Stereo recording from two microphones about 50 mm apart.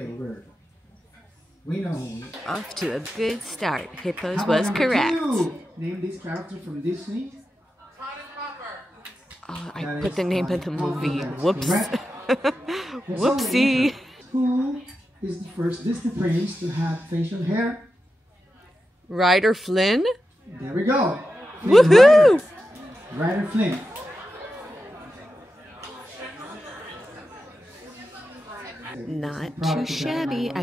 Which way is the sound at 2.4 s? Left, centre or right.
Centre.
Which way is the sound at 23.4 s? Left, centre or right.
Right.